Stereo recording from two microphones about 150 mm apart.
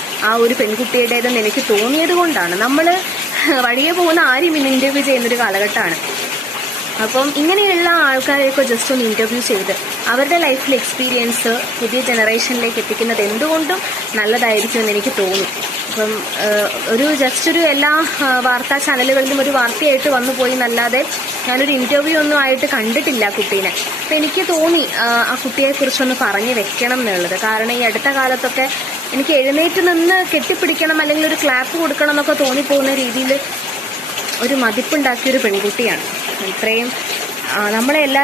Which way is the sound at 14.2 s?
10° right (ahead or behind).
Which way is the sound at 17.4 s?
20° right (ahead or behind).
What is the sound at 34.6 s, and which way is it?
Speech, 5° right (ahead or behind).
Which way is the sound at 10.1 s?
10° right (ahead or behind).